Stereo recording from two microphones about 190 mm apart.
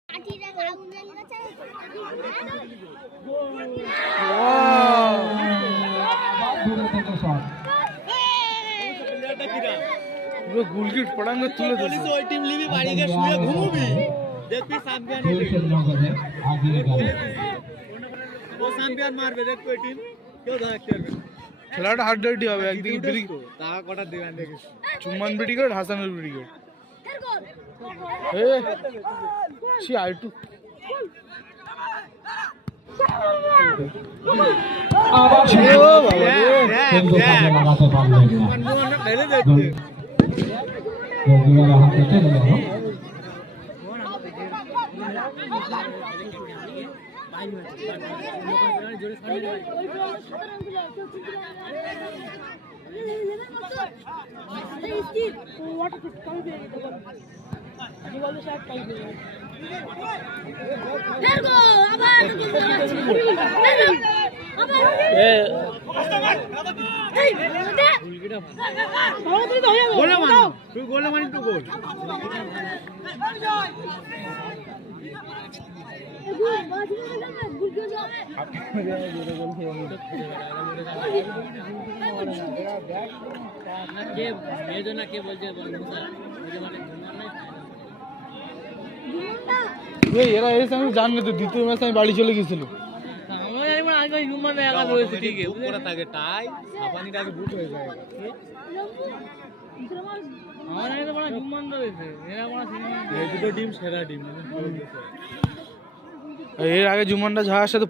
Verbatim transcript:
গুলকিট পড়াঙ্গ তুলে দিয়েছে ওই টিম লিবি বাড়ি গিয়ে শুয়ে ঘুমবি দেখবি চ্যাম্পিয়ন ও চ্যাম্পিয়ন মারবে দেখ ওই টিম কেউ ধরতে পারবে না খেলাটা হার্ড ডার্টি হবে একদিকে ব্রিক তা কটা দিবেন দেখিস চুম্মান ব্রিগেড হাসানের brigade A C I two আবার ও বাবা কিন্তু সামনে লাগাতে পারলেন না মেরে দেখতে গোলগুলো হাতে চলে গেল গোল মানে তো গোল এরা এসে আমি জানি না তো দ্বিতীয় ম্যাচ আমি বাড়ি চলে গেছিল এর আগে জুমানটা ঝাড়ার সাথে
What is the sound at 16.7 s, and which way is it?
A man's voice, 75° left (ahead or behind).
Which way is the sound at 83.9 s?
70° left (ahead or behind).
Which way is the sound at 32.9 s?
65° left (ahead or behind).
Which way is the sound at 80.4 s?
65° left (ahead or behind).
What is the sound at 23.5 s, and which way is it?
Speech, 70° left (ahead or behind).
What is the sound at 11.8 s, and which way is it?
A man's voice, 60° left (ahead or behind).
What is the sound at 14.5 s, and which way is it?
Speech, 85° left.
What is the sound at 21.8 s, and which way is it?
A man's voice, 15° left (ahead or behind).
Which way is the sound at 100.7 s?
65° left (ahead or behind).